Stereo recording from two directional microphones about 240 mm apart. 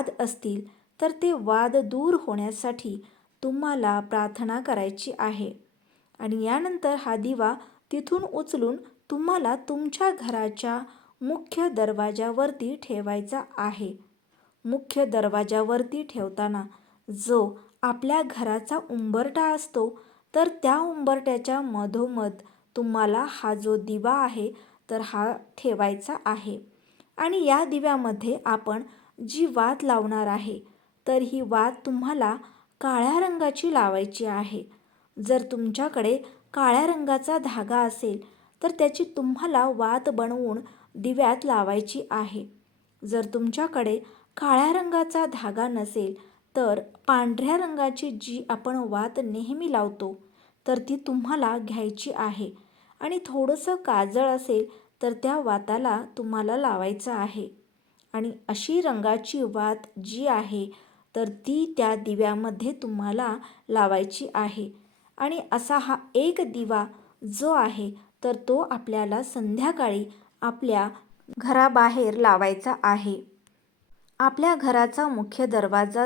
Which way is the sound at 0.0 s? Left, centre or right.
Left.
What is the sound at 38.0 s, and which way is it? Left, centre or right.
Speech, left.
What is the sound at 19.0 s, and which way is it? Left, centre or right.
Speech, left.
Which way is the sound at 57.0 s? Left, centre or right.
Left.